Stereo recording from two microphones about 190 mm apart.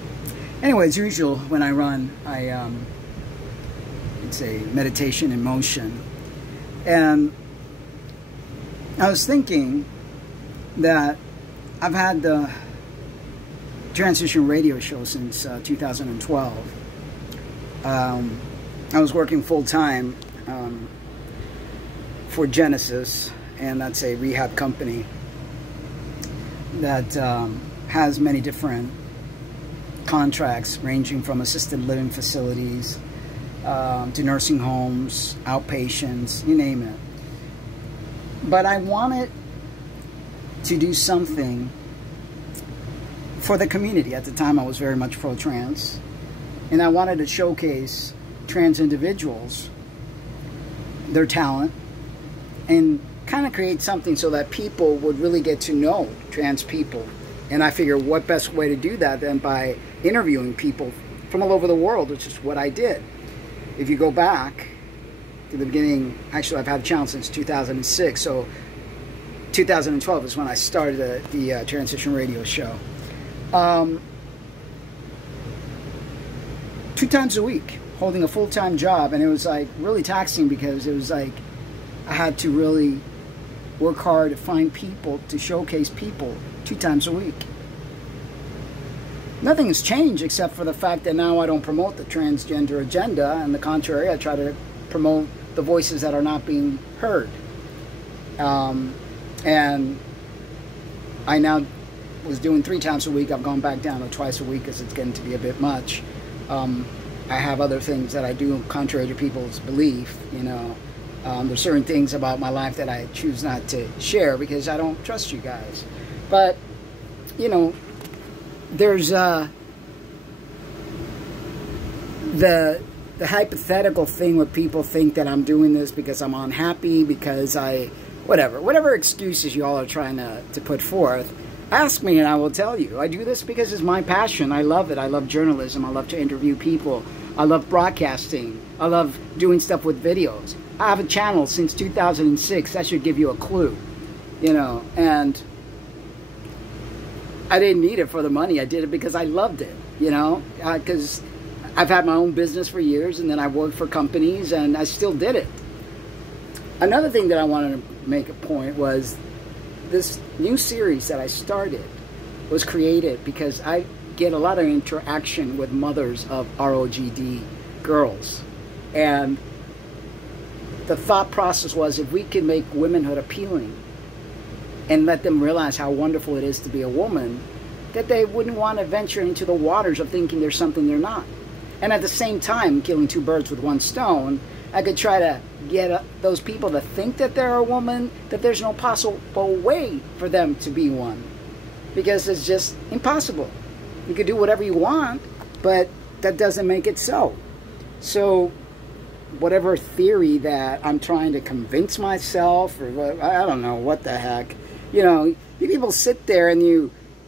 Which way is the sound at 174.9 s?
5° right (ahead or behind).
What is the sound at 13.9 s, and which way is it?
Speech, 10° right (ahead or behind).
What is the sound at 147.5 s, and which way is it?
Speech, 5° right (ahead or behind).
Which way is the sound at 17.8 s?
15° right (ahead or behind).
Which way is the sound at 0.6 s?
10° right (ahead or behind).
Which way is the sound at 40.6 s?
20° right (ahead or behind).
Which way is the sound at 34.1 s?
15° right (ahead or behind).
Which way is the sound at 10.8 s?
10° right (ahead or behind).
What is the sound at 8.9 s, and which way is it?
Speech, 15° right (ahead or behind).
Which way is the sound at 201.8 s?
Centre (ahead or behind).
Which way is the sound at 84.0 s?
10° right (ahead or behind).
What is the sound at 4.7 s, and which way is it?
Speech, 10° right (ahead or behind).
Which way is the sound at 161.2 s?
5° right (ahead or behind).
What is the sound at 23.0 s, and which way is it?
Speech, 10° right (ahead or behind).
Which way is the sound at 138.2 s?
5° right (ahead or behind).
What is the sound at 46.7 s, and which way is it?
Speech, 15° right (ahead or behind).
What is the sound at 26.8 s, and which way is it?
Speech, 15° right (ahead or behind).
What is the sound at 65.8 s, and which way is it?
Speech, 5° right (ahead or behind).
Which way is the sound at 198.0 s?
Centre (ahead or behind).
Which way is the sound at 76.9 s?
10° right (ahead or behind).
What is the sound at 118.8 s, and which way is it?
Speech, 10° right (ahead or behind).